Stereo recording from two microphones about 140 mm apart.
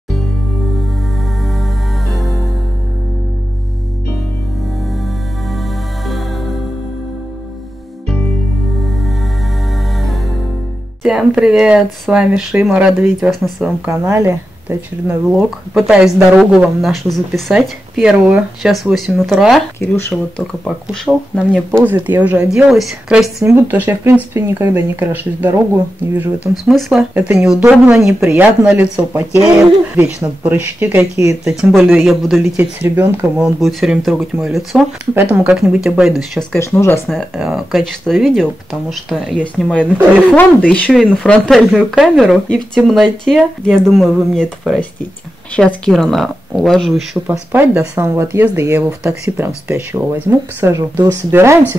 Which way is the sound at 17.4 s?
5° right (ahead or behind).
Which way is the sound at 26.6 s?
Centre (ahead or behind).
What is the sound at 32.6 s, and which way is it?
Speech, 15° right (ahead or behind).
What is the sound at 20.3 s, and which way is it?
Speech, 5° left (ahead or behind).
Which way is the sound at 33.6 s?
Centre (ahead or behind).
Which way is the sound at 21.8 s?
15° right (ahead or behind).